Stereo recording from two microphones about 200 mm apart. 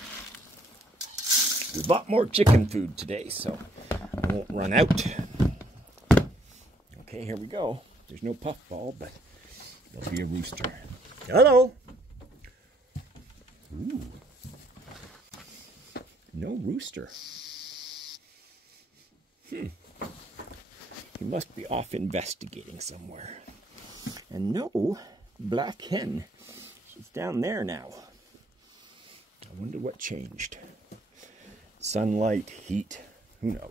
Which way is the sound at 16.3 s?
60° right (ahead or behind).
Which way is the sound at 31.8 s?
35° right (ahead or behind).